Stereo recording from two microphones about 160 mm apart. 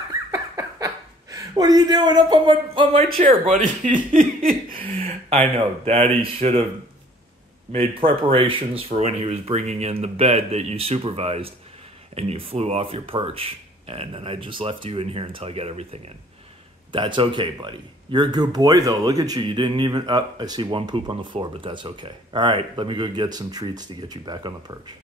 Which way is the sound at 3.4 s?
55° right (ahead or behind).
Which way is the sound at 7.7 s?
35° right (ahead or behind).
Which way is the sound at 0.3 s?
20° right (ahead or behind).